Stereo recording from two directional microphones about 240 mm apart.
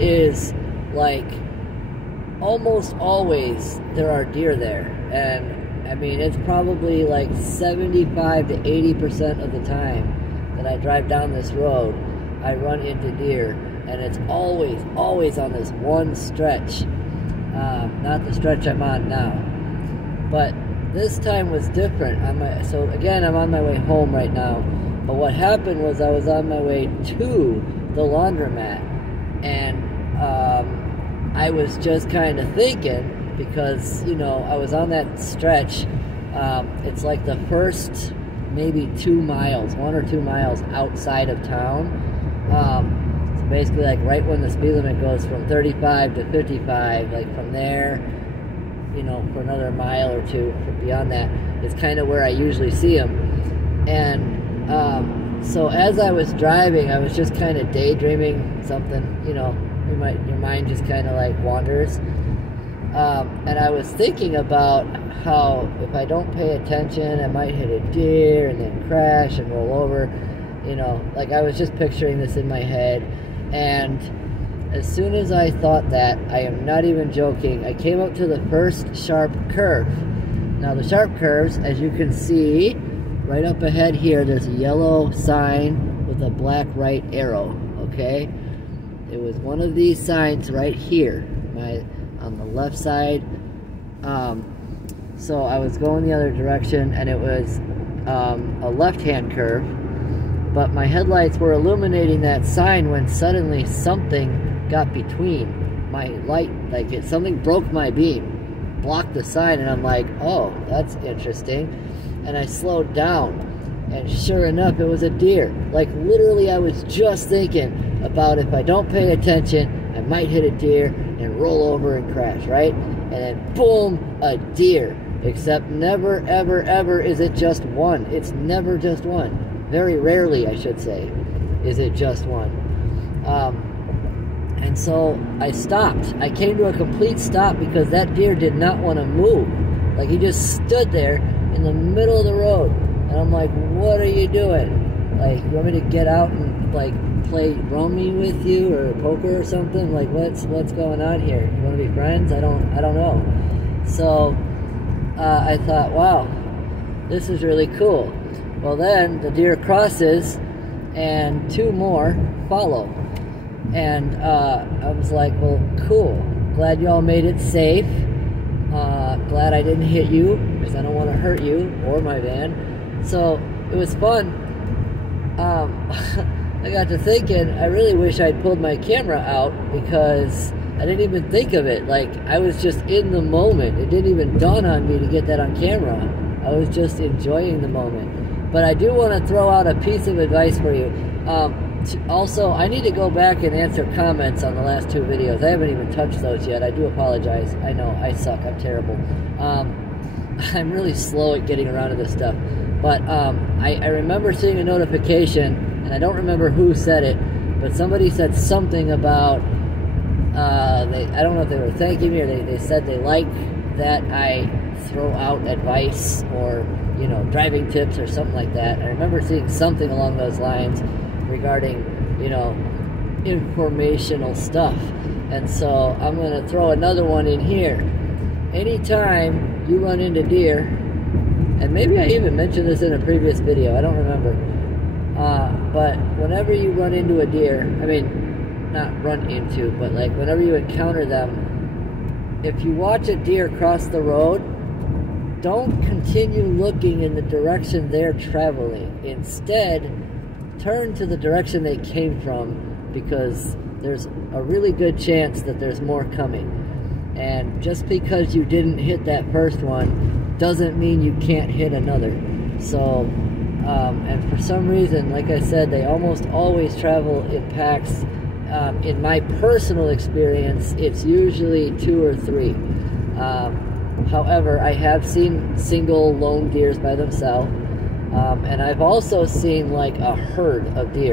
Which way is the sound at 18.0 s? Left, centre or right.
Centre.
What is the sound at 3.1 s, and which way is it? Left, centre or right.
Speech, centre.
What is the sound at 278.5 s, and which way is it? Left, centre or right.
Speech, centre.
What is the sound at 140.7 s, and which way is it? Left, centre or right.
Speech, left.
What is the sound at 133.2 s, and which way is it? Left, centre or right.
Speech, centre.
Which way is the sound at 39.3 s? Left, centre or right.
Centre.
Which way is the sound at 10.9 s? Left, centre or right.
Left.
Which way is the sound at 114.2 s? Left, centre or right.
Left.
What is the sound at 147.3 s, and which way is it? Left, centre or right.
Speech, left.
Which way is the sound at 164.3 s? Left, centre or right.
Centre.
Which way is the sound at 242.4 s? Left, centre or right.
Centre.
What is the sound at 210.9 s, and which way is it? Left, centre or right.
Speech, left.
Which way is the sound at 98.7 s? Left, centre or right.
Centre.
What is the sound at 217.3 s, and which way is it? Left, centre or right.
Speech, centre.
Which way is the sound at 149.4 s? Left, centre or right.
Left.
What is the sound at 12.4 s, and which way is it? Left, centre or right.
Speech, centre.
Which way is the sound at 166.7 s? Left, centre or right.
Centre.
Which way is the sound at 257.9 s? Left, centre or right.
Left.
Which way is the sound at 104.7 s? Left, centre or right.
Centre.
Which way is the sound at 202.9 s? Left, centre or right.
Centre.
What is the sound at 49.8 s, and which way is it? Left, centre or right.
Speech, left.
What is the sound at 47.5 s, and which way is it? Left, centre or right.
Speech, centre.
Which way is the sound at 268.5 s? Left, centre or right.
Centre.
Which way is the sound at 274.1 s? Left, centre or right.
Centre.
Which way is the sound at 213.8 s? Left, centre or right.
Centre.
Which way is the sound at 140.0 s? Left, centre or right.
Centre.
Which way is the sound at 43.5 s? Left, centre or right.
Centre.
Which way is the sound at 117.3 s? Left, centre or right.
Centre.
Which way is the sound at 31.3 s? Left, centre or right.
Left.